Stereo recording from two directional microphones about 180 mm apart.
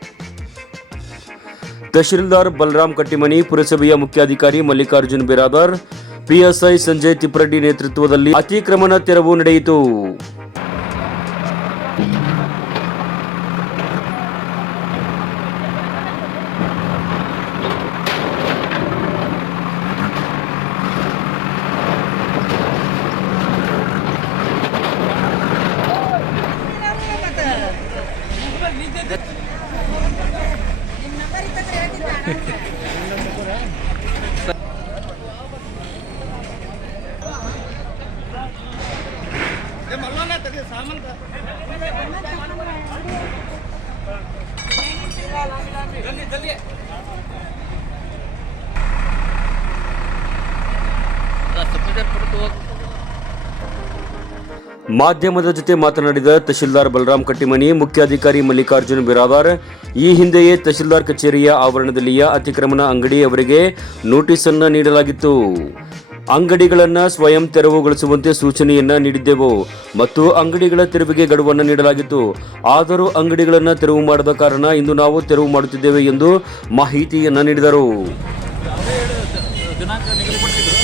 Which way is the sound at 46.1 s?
15° left (ahead or behind).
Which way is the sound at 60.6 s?
20° left (ahead or behind).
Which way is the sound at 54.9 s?
20° left (ahead or behind).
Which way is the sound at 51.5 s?
20° left (ahead or behind).